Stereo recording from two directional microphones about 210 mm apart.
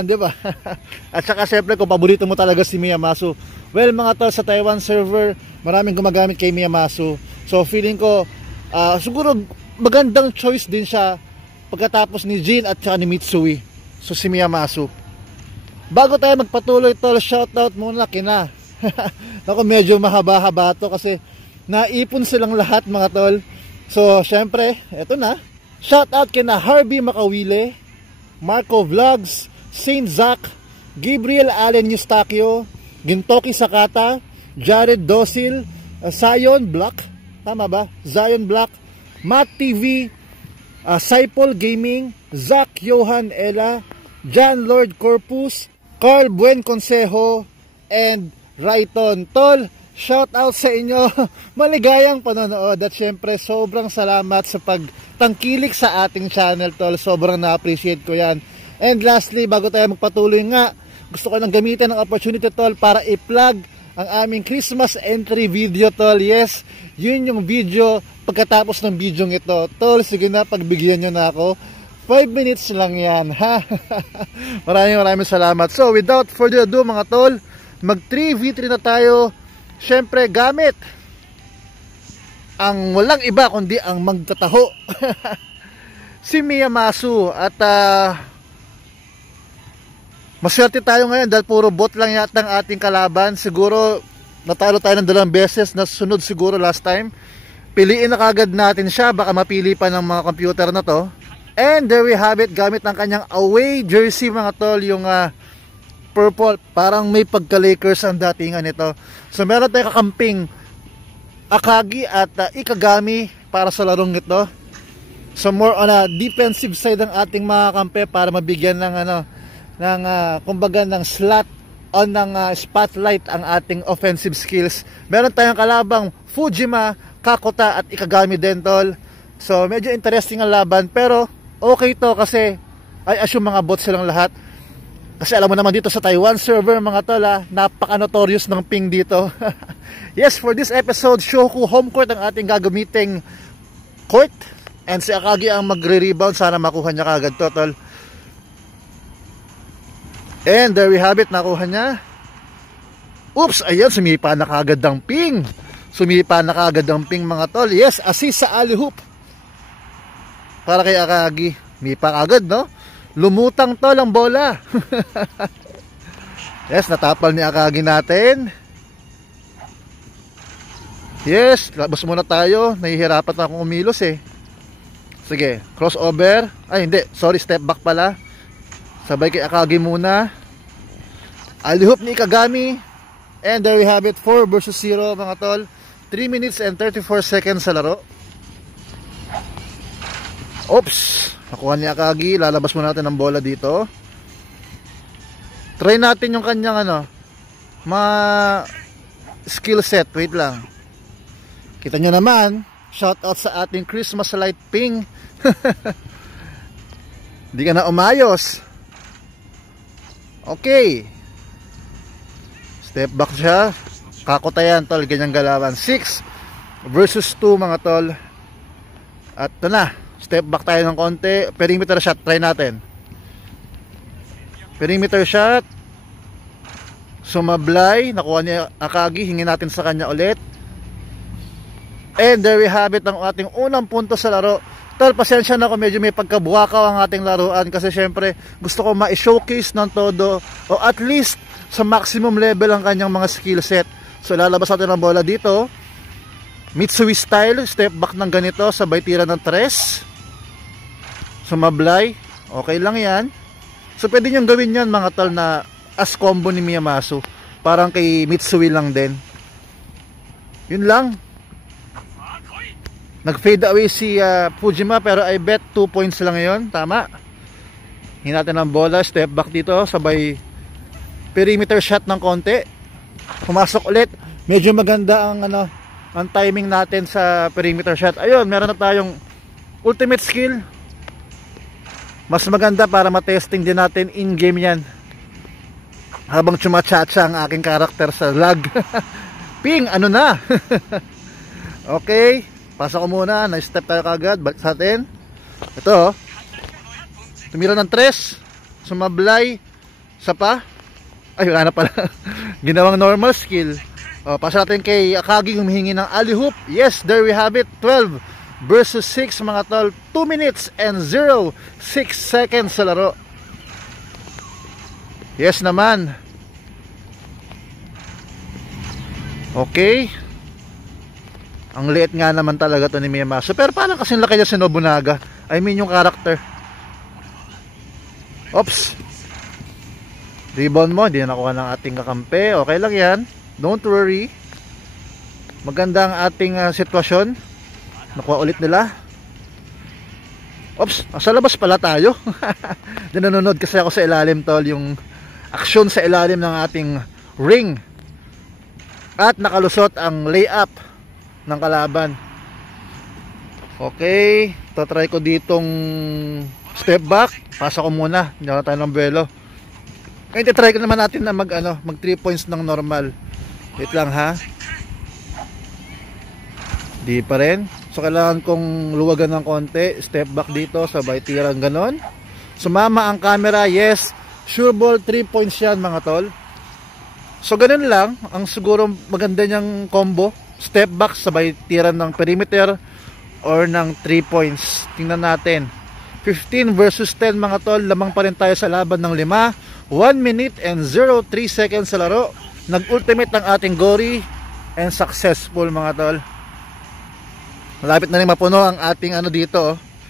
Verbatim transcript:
Di ba? At saka syempre kung paborito mo talaga si Miyamatsu. Well mga tol, sa Taiwan server maraming gumagamit kay Miyamatsu. So feeling ko uh, siguro magandang choice din siya pagkatapos ni Jin at saka ni Mitsui. So si Miyamatsu. Bago tayo magpatuloy tol, shoutout muna kina. Ako medyo mahaba-haba to kasi naipon silang lahat mga tol. So syempre eto na. Shoutout kina Harvey Makawile, Marco Vlogs, Saint Zach, Gabriel Allen Eustachio, Gintoki Sakata, Jared Dosil, uh, Zion Black, tama ba? Zion Black, Matt T V, uh, Saipol Gaming, Zach Johan Ella, John Lord Corpus, Carl Buen Consejo, and Rayton. Tol, shout out sa inyo. Maligayang panonood at syempre sobrang salamat sa pagtangkilik sa ating channel tol. Sobrang na-appreciate ko yan. And lastly, bago tayo magpatuloy nga, gusto ko nang gamitin ng opportunity tol para i-plug ang aming Christmas entry video tol. Yes, yun yung video pagkatapos ng video ito. Tol, sige na, pagbigyan nyo na ako. five minutes lang yan, ha? Maraming maraming salamat. So, without further ado mga tol, mag three v three na tayo. Syempre, gamit ang walang iba kundi ang magtataho. Si Miyamatsu. At, ah... Uh, maswerte tayo ngayon dahil puro bot lang yata ang ating kalaban. Siguro natalo tayo ng dalawang beses na sunod siguro last time. Piliin na kagad natin siya. Baka mapili pa ng mga computer na to. And there we have it. Gamit ng kanyang away jersey mga tol. Yung uh, purple. Parang may pagka-Lakers ang datingan nito. So meron tayong kakamping Akagi at uh, Ikagami para sa larong ito. So more on a defensive side ang ating mga kampe para mabigyan ng ano ng uh, kumbaga ng slot on ng uh, spotlight ang ating offensive skills. Meron tayong kalabang Fujima, Kakota at Ikagami din tol. So medyo interesting ang laban pero okay to kasi ay assume mga bots silang lahat. Kasi alam mo naman dito sa Taiwan server mga tol ha, napaka-notorious ng ping dito. Yes, for this episode, Shoku home court ang ating gagamiting court and si Akagi ang magre-rebound. Sana makuha niya kagad to tol. And there we have it, nakuha niya. Oops, ayan, sumipa na kagad ang ping. Sumipa na kagad ang ping mga tol. Yes, assist sa alley hoop. Para kay Akagi. Mipa kagad, no? Lumutang tol ang bola. Yes, natapal ni Akagi natin. Yes, labas muna tayo. Nahihirapan na akong umilos eh. Sige, crossover. Ay, hindi. Sorry, step back pala. Sabay kay Akagi muna. Alley hoop ni Ikagami. And there we have it, four versus zero mga tol. three minutes and thirty-four seconds sa laro. Oops, nakuha ni Akagi. Lalabas muna natin ang bola dito. Try natin yung kanyang ano, ma skill set. Wait lang. Kita nyo naman, shout out sa ating Christmas light ping. Hindi ka na umayos. Okay. Step back siya. Kakutayan tol, ganyang galawan. six versus two mga tol. At ito na. Step back tayo ng konti. Perimeter shot, try natin. Perimeter shot. Sumablay. Nakuha ni Akagi. Hingin natin sa kanya ulit. And there we have it, ang ating unang punto sa laro. Tol, pasensya na kung medyo may pagkabuwakaw ang ating laruan kasi syempre gusto ko ma-showcase ng todo o at least sa maximum level ang kanyang mga skill set. So lalabas natin ang bola dito. Mitsui style, step back ng ganito, sabay tira ng tres. Sumablay. Okay lang yan. So pwede nyo gawin yan mga tol na as combo ni Miyamasu. Parang kay Mitsui lang din. Yun lang. Nag-fade away si uh, Fujima pero I bet two points lang ngayon. Tama. Hingin natin ang bola. Step back dito. Sabay perimeter shot ng konti. Pumasok ulit. Medyo maganda ang, ano, ang timing natin sa perimeter shot. Ayun, meron na tayong ultimate skill. Mas maganda para matesting din natin in-game yan. Habang chumachacha ang aking karakter sa lag. Ping, ano na? Okay. Pasa ko muna, nice step tayo kagad. Balik sa atin. Ito, tumira ng tres. Sumablay. Isa pa. Ay, wala na pala. Ginawang normal skill. O, pasa natin kay Akagi humihingi ng alley hoop. Yes, there we have it. twelve versus six mga tol. two minutes and zero six seconds sa laro. Yes naman. Okay. Ang liit nga naman talaga to ni Miyamasu. Pero parang kasing laki niya si Nobunaga. I mean yung character. Oops. Rebound mo. Hindi na nakuha ng ating kakampi. Okay lang yan. Don't worry. Maganda ang ating uh, sitwasyon. Nakuha ulit nila. Oops. Sa labas pala tayo. Nanonood kasi ako sa ilalim tol. Yung aksyon sa ilalim ng ating ring. At nakalusot ang layup ng kalaban. Okay, tatry ko ditong step back. Pasa ko muna, hindi ako tayo ng buwelo. Ngayon titry ko naman natin na mag, ano, mag three points ng normal. Wait lang ha. Di pa rin. So kailangan kong luwagan ng konti. Step back dito, sabay tirang ganon. Sumama ang camera, yes. Sure ball, three points yan mga tol. So ganun lang, ang siguro maganda niyang combo. Step back, sabay tiran ng perimeter or ng three points. Tingnan natin. fifteen versus ten mga tol. Lamang pa rin tayo sa laban ng lima. one minute and zero three seconds sa laro. Nag-ultimate ang ating Gory and successful mga tol. Malapit na rin mapuno ang ating ano dito. Oh.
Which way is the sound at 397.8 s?
10° right (ahead or behind).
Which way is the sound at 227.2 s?
5° right (ahead or behind).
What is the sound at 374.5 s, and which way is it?
Speech, 25° right (ahead or behind).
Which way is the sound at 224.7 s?
10° right (ahead or behind).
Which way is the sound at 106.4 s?
25° right (ahead or behind).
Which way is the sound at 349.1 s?
10° right (ahead or behind).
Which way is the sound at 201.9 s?
40° right (ahead or behind).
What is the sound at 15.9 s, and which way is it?
Speech, 30° right (ahead or behind).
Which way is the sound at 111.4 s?
30° right (ahead or behind).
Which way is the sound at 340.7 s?
10° right (ahead or behind).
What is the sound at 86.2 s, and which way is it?
Speech, 5° right (ahead or behind).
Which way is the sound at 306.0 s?
10° right (ahead or behind).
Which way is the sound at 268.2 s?
5° right (ahead or behind).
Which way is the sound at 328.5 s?
10° right (ahead or behind).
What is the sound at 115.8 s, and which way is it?
Speech, 35° right (ahead or behind).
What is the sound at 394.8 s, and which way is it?
Speech, 15° right (ahead or behind).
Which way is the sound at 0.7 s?
10° right (ahead or behind).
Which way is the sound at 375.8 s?
10° right (ahead or behind).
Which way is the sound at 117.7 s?
35° right (ahead or behind).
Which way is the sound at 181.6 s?
15° right (ahead or behind).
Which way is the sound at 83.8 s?
35° right (ahead or behind).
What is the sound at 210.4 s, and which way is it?
Speech, 20° right (ahead or behind).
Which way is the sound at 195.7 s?
10° right (ahead or behind).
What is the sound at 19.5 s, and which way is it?
Speech, 40° right (ahead or behind).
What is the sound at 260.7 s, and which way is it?
Speech, 15° right (ahead or behind).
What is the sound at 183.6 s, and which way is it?
Speech, 40° right (ahead or behind).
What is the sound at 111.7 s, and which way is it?
A man's voice, 20° right (ahead or behind).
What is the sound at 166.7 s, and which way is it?
Speech, 10° right (ahead or behind).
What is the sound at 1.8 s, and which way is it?
Speech, 30° right (ahead or behind).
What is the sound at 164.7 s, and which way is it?
Speech, 10° right (ahead or behind).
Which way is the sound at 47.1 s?
40° right (ahead or behind).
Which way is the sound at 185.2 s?
15° right (ahead or behind).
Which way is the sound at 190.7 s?
10° right (ahead or behind).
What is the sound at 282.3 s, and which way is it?
Speech, 10° right (ahead or behind).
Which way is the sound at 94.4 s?
5° right (ahead or behind).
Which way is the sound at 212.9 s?
15° right (ahead or behind).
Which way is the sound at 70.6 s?
35° right (ahead or behind).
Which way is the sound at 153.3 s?
10° right (ahead or behind).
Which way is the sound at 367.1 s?
5° right (ahead or behind).